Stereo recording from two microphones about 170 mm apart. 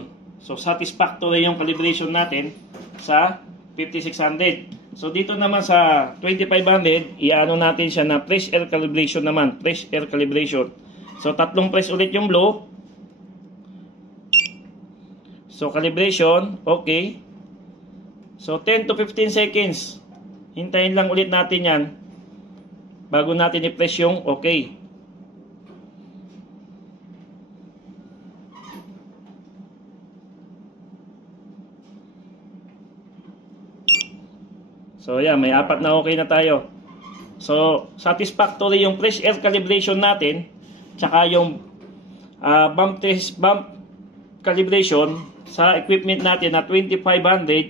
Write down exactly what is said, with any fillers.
So, satisfactory yung calibration natin sa fifty-six hundred. So, dito naman sa twenty-five hundred, i-ano natin siya na fresh air calibration naman. Fresh air calibration. So, tatlong press ulit yung blow. So, calibration. Okay. So, ten to fifteen seconds. Hintayin lang ulit natin yan bago natin i-press yung okay. So, yan. May apat na okay na tayo. So, satisfactory yung fresh air calibration natin. Tsaka yung uh, bump test, bump calibration sa equipment natin na twenty-five hundred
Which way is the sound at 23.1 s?
35° left (ahead or behind).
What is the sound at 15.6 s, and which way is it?
Speech, 40° left (ahead or behind).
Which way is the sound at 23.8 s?
35° left (ahead or behind).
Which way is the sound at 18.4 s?
35° left (ahead or behind).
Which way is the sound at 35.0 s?
35° left (ahead or behind).